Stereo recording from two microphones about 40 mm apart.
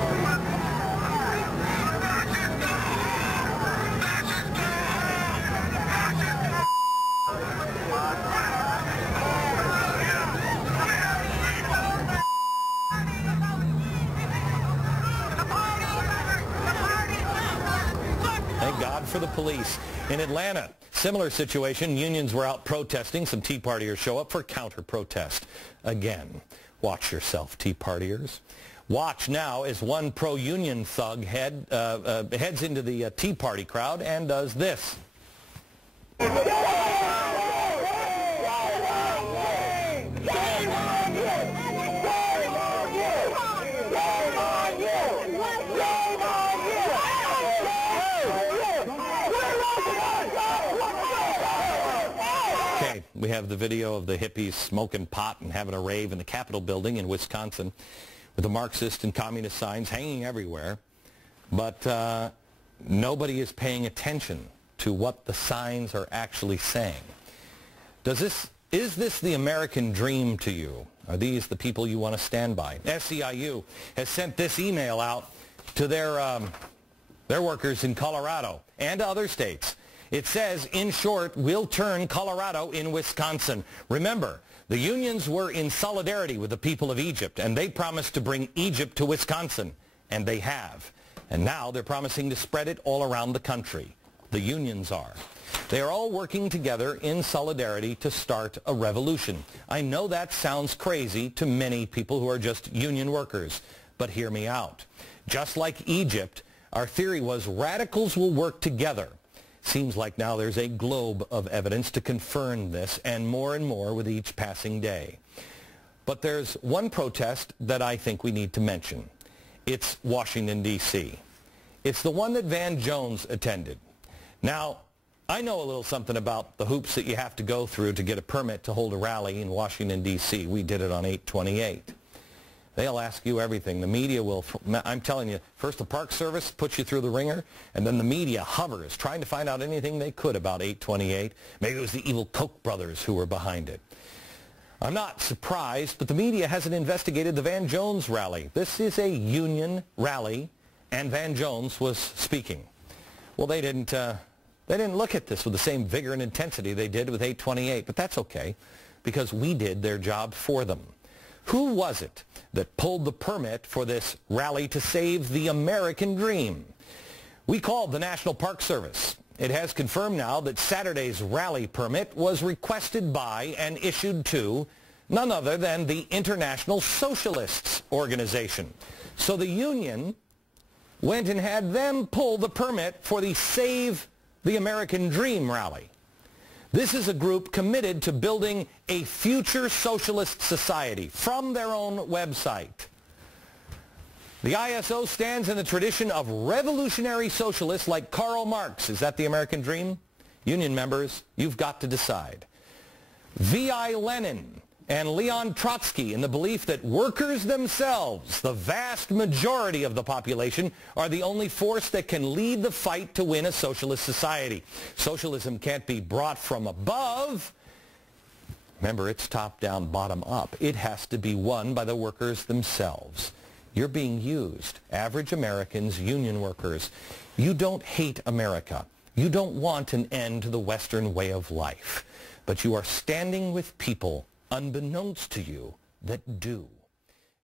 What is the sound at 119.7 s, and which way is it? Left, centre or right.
Speech, centre.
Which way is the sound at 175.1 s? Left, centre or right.
Centre.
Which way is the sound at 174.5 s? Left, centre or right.
Centre.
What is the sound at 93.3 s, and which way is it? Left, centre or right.
Speech, centre.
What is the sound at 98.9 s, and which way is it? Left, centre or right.
Speech, centre.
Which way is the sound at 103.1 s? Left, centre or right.
Centre.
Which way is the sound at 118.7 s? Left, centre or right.
Centre.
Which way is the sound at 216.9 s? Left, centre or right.
Centre.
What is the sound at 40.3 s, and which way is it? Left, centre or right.
Music, centre.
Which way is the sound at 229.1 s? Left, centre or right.
Centre.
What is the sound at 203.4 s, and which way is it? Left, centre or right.
Speech, centre.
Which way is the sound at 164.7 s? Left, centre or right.
Right.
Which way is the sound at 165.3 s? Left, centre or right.
Centre.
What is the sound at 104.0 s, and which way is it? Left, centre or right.
Speech, centre.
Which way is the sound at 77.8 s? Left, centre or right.
Centre.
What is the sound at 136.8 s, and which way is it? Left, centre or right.
Speech, centre.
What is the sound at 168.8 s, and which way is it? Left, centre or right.
Speech, centre.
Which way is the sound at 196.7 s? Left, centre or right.
Centre.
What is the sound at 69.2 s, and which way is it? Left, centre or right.
Speech, centre.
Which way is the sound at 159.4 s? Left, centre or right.
Centre.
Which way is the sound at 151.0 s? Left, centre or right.
Centre.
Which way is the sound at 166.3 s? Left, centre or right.
Centre.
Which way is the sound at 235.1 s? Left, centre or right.
Right.